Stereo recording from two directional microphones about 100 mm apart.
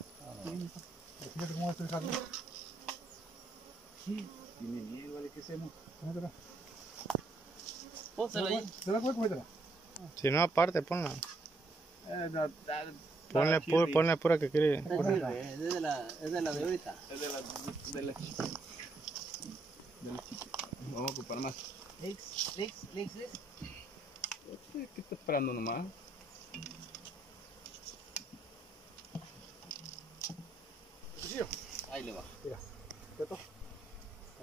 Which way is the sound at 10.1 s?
30° left (ahead or behind).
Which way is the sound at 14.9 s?
10° left (ahead or behind).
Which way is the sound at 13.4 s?
25° left (ahead or behind).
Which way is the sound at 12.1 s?
70° left (ahead or behind).